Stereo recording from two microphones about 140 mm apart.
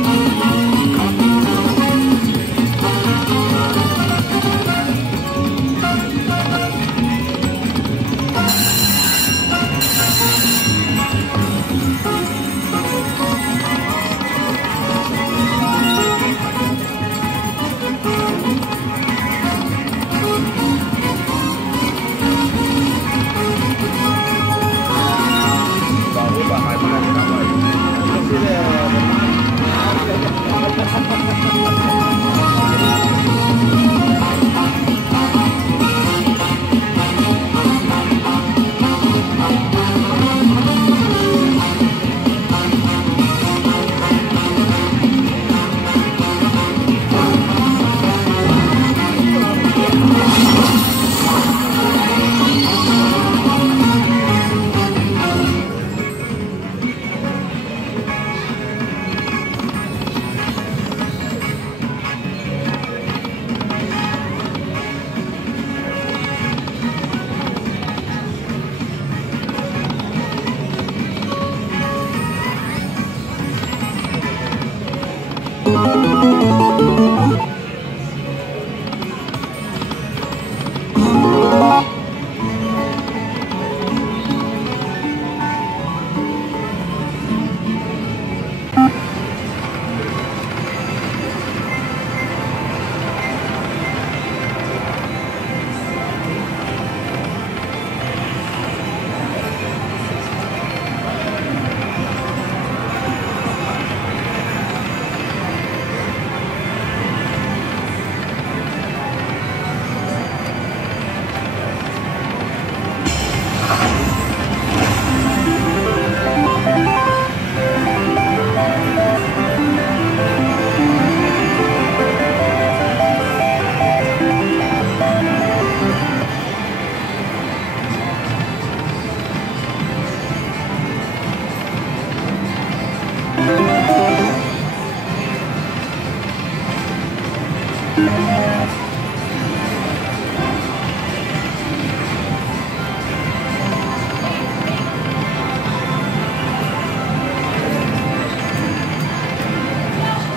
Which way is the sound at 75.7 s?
20° left (ahead or behind).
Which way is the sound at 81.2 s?
15° left (ahead or behind).